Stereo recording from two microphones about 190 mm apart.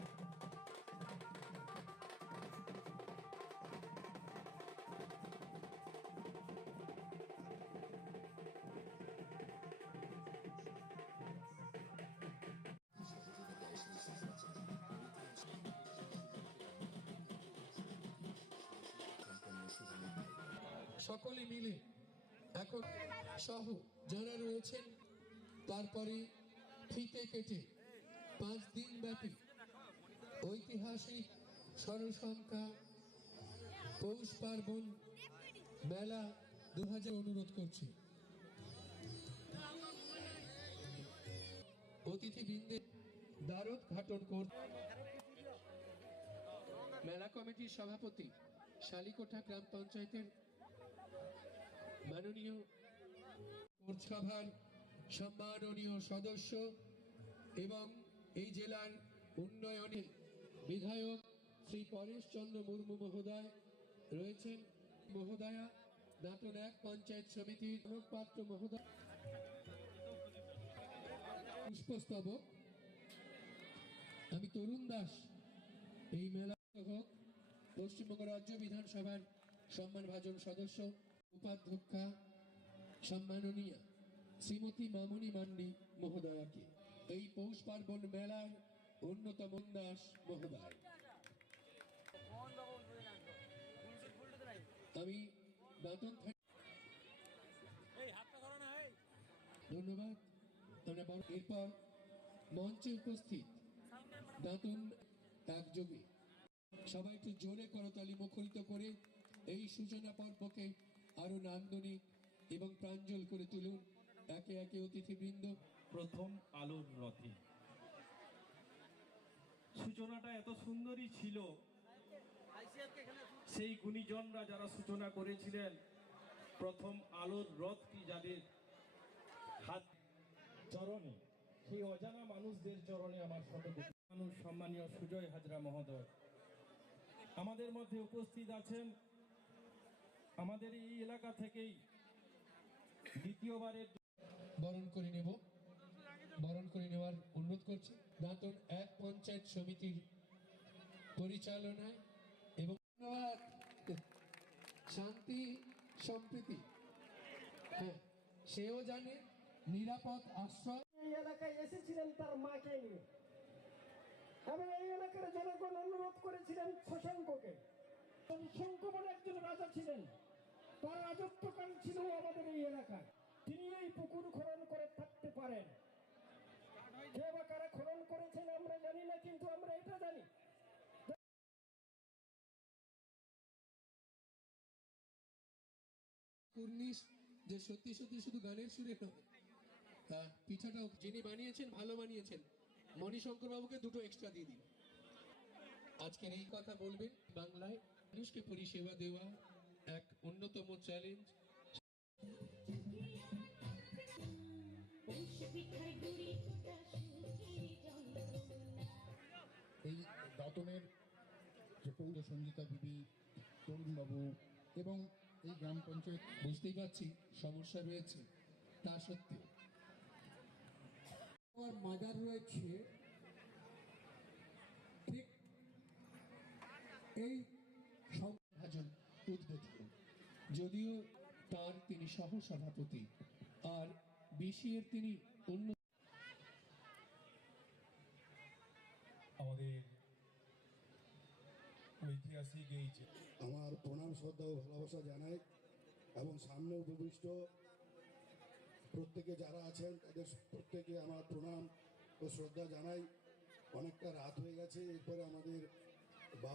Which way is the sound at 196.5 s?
55° right (ahead or behind).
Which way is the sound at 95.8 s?
70° left (ahead or behind).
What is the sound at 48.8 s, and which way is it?
A man's voice, 20° right (ahead or behind).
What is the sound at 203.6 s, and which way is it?
Music, 35° right (ahead or behind).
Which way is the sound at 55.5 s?
65° left (ahead or behind).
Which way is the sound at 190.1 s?
50° right (ahead or behind).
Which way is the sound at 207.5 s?
30° right (ahead or behind).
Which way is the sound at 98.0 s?
25° right (ahead or behind).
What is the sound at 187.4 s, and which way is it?
A man's voice, 55° right (ahead or behind).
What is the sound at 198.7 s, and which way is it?
A man's voice, 70° left (ahead or behind).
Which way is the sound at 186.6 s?
55° right (ahead or behind).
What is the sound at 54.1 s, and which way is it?
A man's voice, 50° left (ahead or behind).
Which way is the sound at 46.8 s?
15° right (ahead or behind).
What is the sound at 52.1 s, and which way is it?
A man's voice, 30° right (ahead or behind).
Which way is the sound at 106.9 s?
65° left (ahead or behind).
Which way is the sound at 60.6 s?
35° right (ahead or behind).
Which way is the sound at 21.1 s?
10° right (ahead or behind).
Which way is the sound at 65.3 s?
50° right (ahead or behind).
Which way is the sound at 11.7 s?
50° right (ahead or behind).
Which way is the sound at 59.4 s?
40° left (ahead or behind).